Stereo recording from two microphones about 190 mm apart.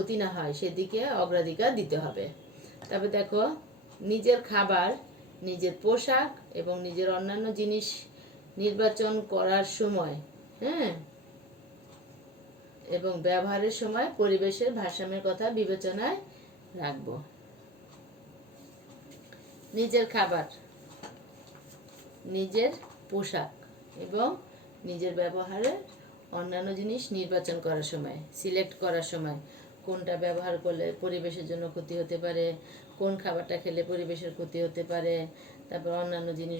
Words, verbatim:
ক্ষতি না হয় সেদিকে অগ্রাধিকার দিতে হবে। তবে দেখো, নিজের খাবার, নিজের পোশাক এবং নিজের অন্যান্য জিনিস নির্বাচন করার সময় হ্যাঁ এবং ব্যবহারের সময় পরিবেশের ভারসাম্যের কথা বিবেচনায় রাখব। নিজের খাবার, নিজের পোশাক এবং নিজের ব্যবহারের অন্যান্য জিনিস নির্বাচন করার সময়, সিলেক্ট করার সময় কোনটা ব্যবহার করলে পরিবেশের জন্য ক্ষতি হতে পারে, কোন খাবারটা খেলে পরিবেশের ক্ষতি হতে পারে, তারপর অন্যান্য জিনিস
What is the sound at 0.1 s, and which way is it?
Speech, 55° right (ahead or behind).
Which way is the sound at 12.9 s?
55° right (ahead or behind).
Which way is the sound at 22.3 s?
60° right (ahead or behind).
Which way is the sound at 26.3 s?
55° right (ahead or behind).